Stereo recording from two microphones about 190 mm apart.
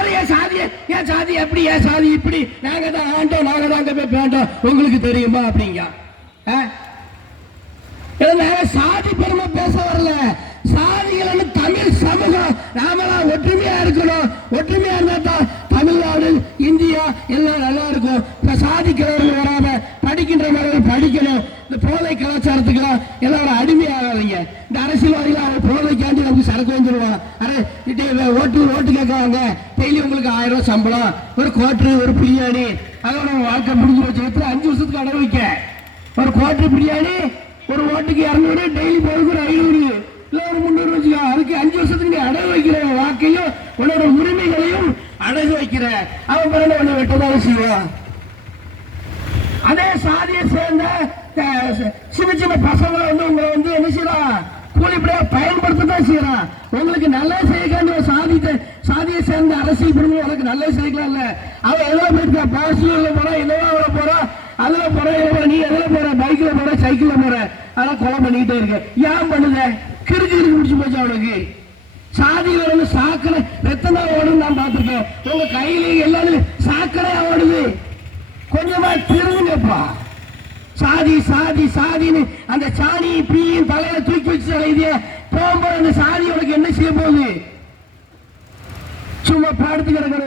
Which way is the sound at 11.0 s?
50° left (ahead or behind).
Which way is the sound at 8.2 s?
45° right (ahead or behind).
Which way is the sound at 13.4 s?
50° left (ahead or behind).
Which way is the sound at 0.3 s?
50° left (ahead or behind).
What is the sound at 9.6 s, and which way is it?
A man's voice, 55° left (ahead or behind).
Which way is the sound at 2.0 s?
45° right (ahead or behind).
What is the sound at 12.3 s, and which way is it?
Speech, 50° left (ahead or behind).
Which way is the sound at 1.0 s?
50° left (ahead or behind).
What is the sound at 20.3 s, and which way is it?
A man's voice, 60° left (ahead or behind).